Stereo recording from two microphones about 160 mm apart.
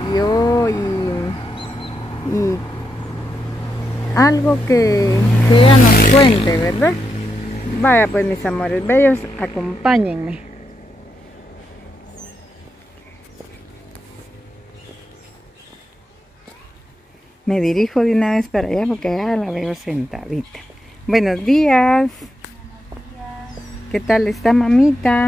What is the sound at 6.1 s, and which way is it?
Speech, 35° left (ahead or behind).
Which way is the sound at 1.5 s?
30° left (ahead or behind).